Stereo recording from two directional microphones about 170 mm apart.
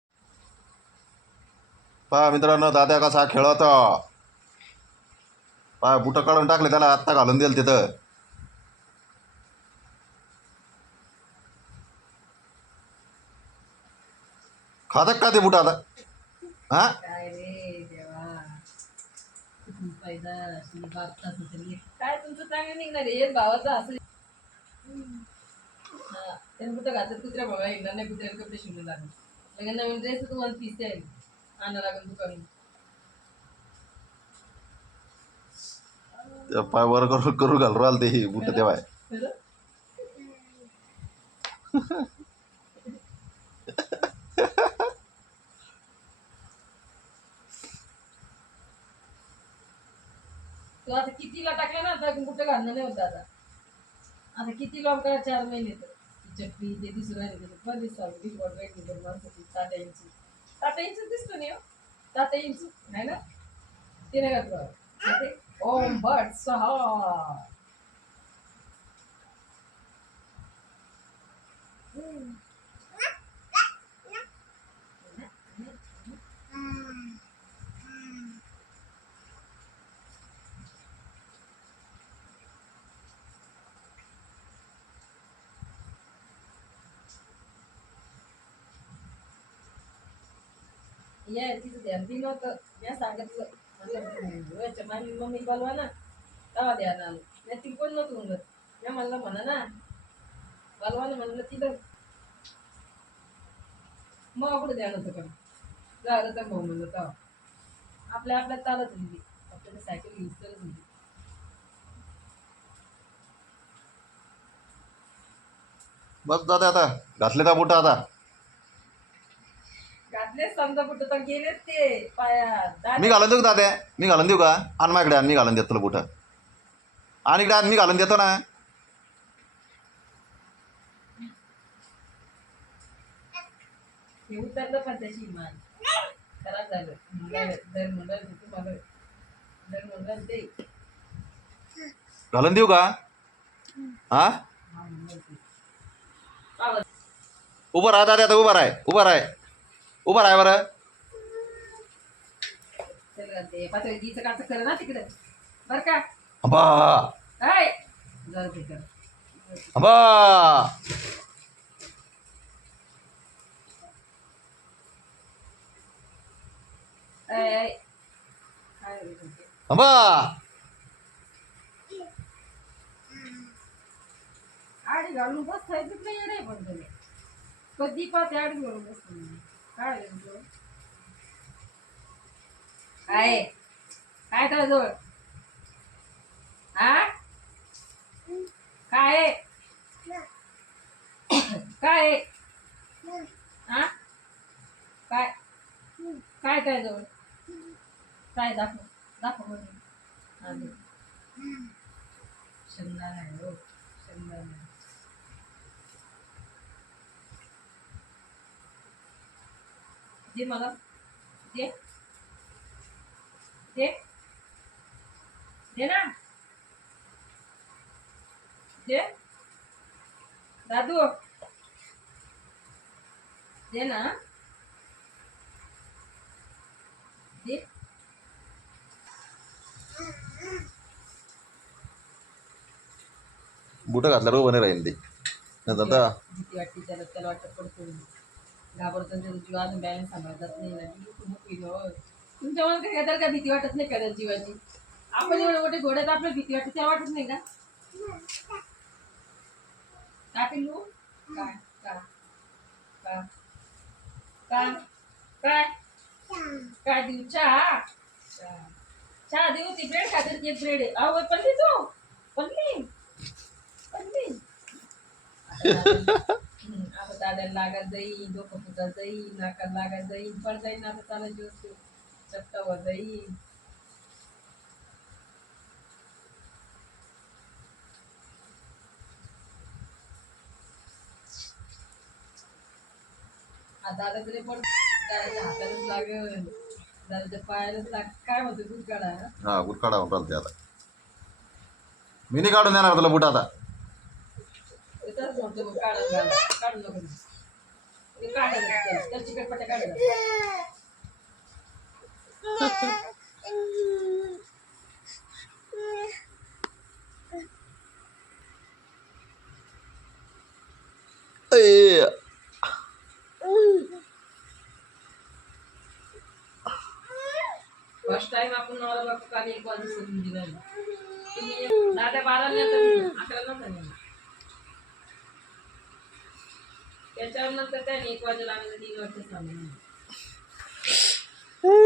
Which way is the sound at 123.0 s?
25° right (ahead or behind).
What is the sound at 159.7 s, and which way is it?
A man's voice, 10° right (ahead or behind).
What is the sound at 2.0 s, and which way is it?
A man's voice, 25° right (ahead or behind).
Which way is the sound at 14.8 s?
20° right (ahead or behind).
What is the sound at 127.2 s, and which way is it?
A man's voice, 20° right (ahead or behind).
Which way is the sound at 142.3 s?
10° right (ahead or behind).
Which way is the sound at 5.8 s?
25° right (ahead or behind).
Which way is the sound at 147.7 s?
5° right (ahead or behind).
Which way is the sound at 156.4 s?
10° right (ahead or behind).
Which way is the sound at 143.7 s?
10° right (ahead or behind).